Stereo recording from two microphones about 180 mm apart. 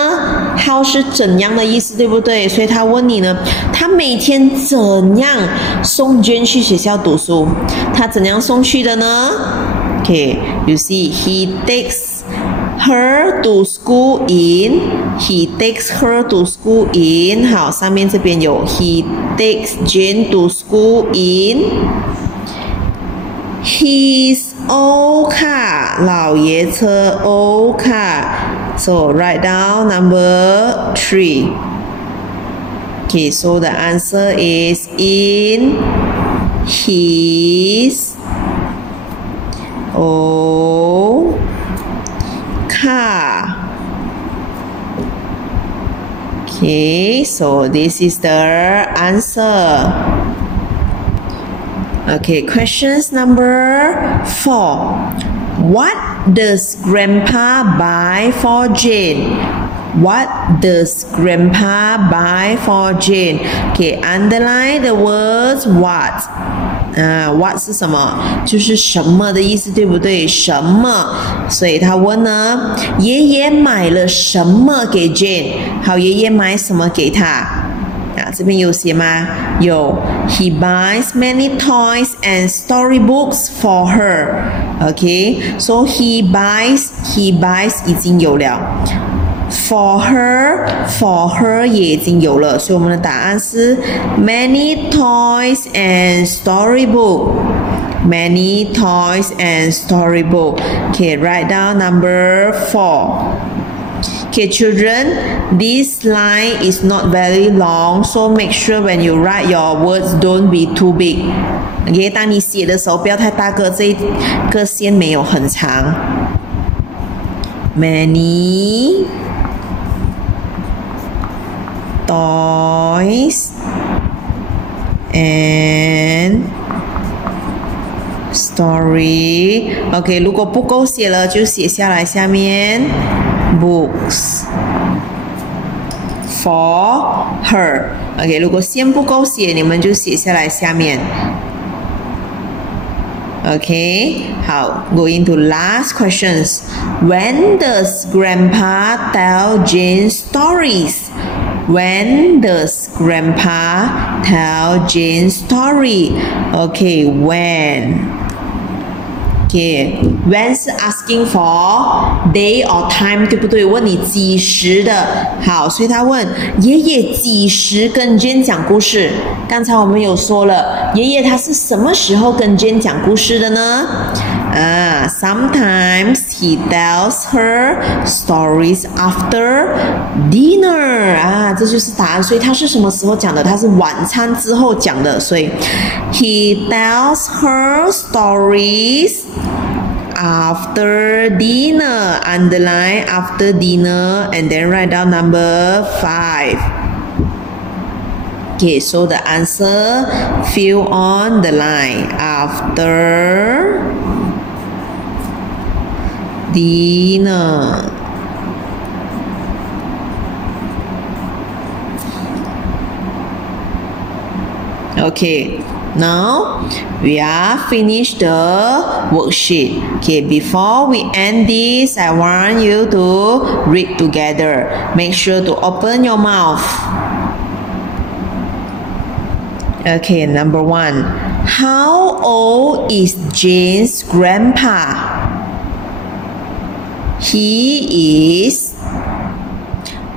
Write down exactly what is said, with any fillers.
how 是怎样的意思，对不对？所以他问你呢，他每天怎样送 Jane 去学校读书？他怎样送去的呢？ Okay, you see, he takes her to school in, he takes her to school in, 好，上面这边有 he takes Jane to school in his old car, 老爷车 old car. So write down number three. Okay, so the answer is in his old car. Okay, so this is the answer. Okay, questions number four. What does Grandpa buy for Jane? What does Grandpa buy for Jane? Okay, underline the words what. 啊 what 是什么？就是什么的意思，对不对？什么？所以他问呢，爷爷买了什么给 Jane？ 好，爷爷买什么给他？啊，这边有写吗？有 He buys many toys and storybooks for her. Okay, so he buys, he buys 已经有了。For her, for her 也已经有了，所以我们的答案是 many toys and storybook. Many toys and storybook. Okay, write down number four. Okay, children, this line is not very long, so make sure when you write your words, don't be too big. Okay, 当你写的时候不要太大个，这个线没有很长。Many toys and story. OK, 如果不够写了就写下来，下面 books for her. OK, 如果线不够写，你们就写下来下面。OK, 好 going to last questions. When does Grandpa tell Jane stories? When does Grandpa tell Jane story? Okay, when? Okay, when 是 asking for day or time, 对不对？问你几时的。好，所以他问爷爷几时跟 Jane 讲故事？刚才我们有说了，爷爷他是什么时候跟 Jane 讲故事的呢？啊 sometimes he tells her stories after dinner. 啊，这就是答案。所以他是什么时候讲的？他是晚餐之后讲的。所以 he tells her stories after dinner. Underline after dinner and then write down number five. Okay, so the answer fill on the line after dinner. Okay, now we are finished the worksheet. Okay, before we end this, I want you to read together. Make sure to open your mouth. Okay, number one. How old is Jane's grandpa? He is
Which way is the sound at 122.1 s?
50° right (ahead or behind).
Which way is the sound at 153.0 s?
50° right (ahead or behind).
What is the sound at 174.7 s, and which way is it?
A woman's voice, 45° right (ahead or behind).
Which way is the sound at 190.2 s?
50° right (ahead or behind).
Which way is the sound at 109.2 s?
45° right (ahead or behind).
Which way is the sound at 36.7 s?
45° right (ahead or behind).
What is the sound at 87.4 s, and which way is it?
A woman's voice, 45° right (ahead or behind).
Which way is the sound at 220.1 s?
40° right (ahead or behind).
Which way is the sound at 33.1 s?
40° right (ahead or behind).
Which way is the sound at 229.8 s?
50° right (ahead or behind).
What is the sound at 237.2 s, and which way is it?
A woman's voice, 45° right (ahead or behind).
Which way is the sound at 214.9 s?
45° right (ahead or behind).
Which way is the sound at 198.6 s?
45° right (ahead or behind).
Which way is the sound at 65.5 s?
50° right (ahead or behind).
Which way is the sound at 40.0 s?
45° right (ahead or behind).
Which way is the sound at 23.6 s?
50° right (ahead or behind).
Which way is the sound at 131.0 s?
45° right (ahead or behind).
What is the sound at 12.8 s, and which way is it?
A woman's voice, 40° right (ahead or behind).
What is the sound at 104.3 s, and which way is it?
A woman's voice, 45° right (ahead or behind).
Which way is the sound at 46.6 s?
40° right (ahead or behind).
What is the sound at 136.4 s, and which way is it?
Speech, 50° right (ahead or behind).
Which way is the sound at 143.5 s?
50° right (ahead or behind).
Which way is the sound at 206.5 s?
50° right (ahead or behind).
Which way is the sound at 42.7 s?
45° right (ahead or behind).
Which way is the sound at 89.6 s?
45° right (ahead or behind).